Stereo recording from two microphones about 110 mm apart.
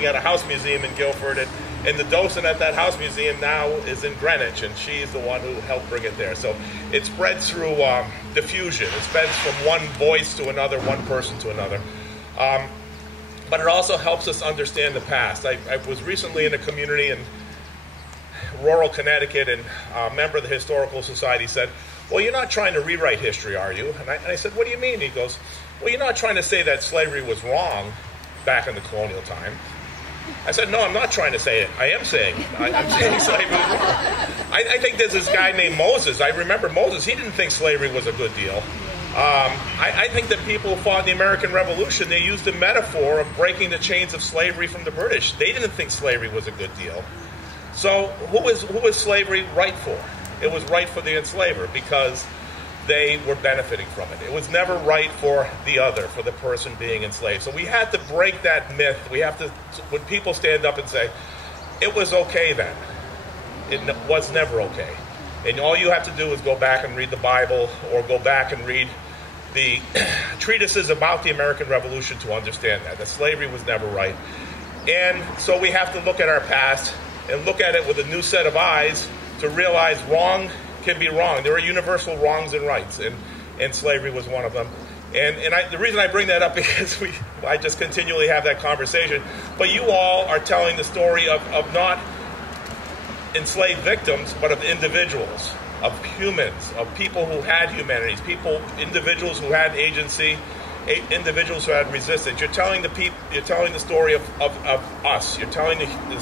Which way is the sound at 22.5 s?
10° left (ahead or behind).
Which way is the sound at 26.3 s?
5° left (ahead or behind).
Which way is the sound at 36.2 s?
10° left (ahead or behind).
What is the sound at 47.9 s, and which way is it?
Speech, 10° left (ahead or behind).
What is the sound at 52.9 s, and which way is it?
Speech, 10° left (ahead or behind).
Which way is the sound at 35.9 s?
15° right (ahead or behind).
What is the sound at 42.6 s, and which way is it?
Speech, 15° left (ahead or behind).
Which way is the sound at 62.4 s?
15° left (ahead or behind).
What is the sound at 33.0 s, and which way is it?
Speech, 15° right (ahead or behind).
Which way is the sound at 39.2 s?
20° left (ahead or behind).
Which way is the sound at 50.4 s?
10° left (ahead or behind).